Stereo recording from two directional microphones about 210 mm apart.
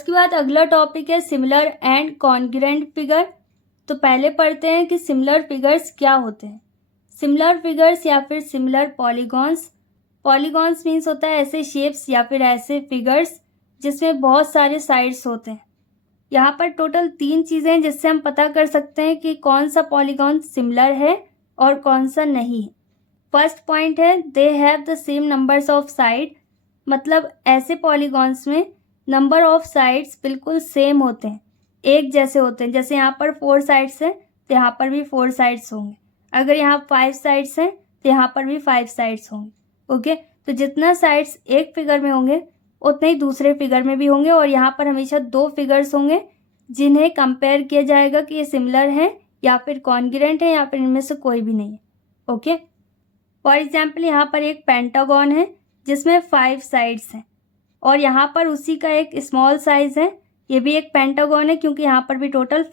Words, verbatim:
उसके बाद अगला टॉपिक है सिमिलर एंड कॉन्ग्रुएंट फिगर। तो पहले पढ़ते हैं कि सिमिलर फिगर्स क्या होते हैं। सिमिलर फिगर्स या फिर सिमिलर पॉलीगॉन्स, पॉलीगॉन्स मीन्स होता है ऐसे शेप्स या फिर ऐसे फिगर्स जिसमें बहुत सारे साइड्स होते हैं। यहाँ पर टोटल तीन चीज़ें हैं जिससे हम पता कर सकते हैं कि कौन सा पॉलीगॉन सिमिलर है और कौन सा नहीं है। फर्स्ट पॉइंट है they have the same numbers of side, मतलब ऐसे पॉलीगॉन्स में नंबर ऑफ साइड्स बिल्कुल सेम होते हैं, एक जैसे होते हैं। जैसे यहाँ पर फोर साइड्स हैं तो यहाँ पर भी फोर साइड्स होंगे, अगर यहाँ फाइव साइड्स हैं तो यहाँ पर भी फाइव साइड्स होंगे। ओके, तो जितना साइड्स एक फिगर में होंगे उतने ही दूसरे फिगर में भी होंगे, और यहाँ पर हमेशा दो फिगर्स होंगे जिन्हें कंपेयर किया जाएगा कि ये सिमिलर हैं या फिर कॉन्ग्रुएंट है या फिर इनमें से कोई भी नहीं है। ओके, फॉर एग्जाम्पल यहाँ पर एक पेंटागन है जिसमें फाइव साइड्स हैं, और यहाँ पर उसी का एक स्मॉल साइज है, ये भी एक पेंटागन है क्योंकि यहाँ पर भी टोटल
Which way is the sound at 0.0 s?
20° left (ahead or behind).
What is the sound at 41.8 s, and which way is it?
A woman's voice, 35° left (ahead or behind).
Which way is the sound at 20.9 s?
30° left (ahead or behind).